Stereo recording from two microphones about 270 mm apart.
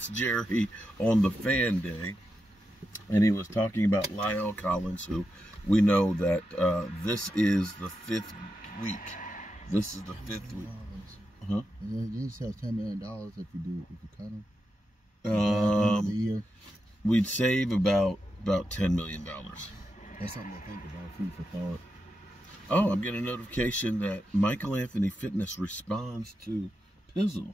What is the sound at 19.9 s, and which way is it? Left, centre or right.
Vehicle, left.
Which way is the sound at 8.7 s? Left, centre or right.
Left.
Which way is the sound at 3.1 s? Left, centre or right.
Centre.